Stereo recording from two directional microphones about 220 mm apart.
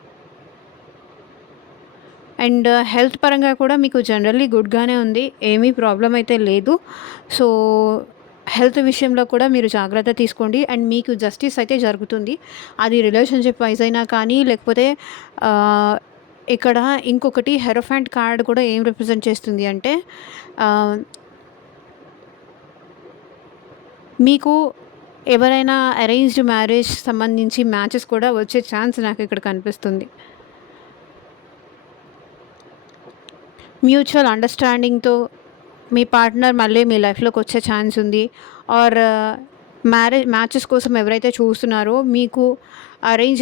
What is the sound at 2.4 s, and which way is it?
Speech, 60° left (ahead or behind).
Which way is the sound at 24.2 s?
65° left (ahead or behind).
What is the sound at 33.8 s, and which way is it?
A woman's voice, 60° left (ahead or behind).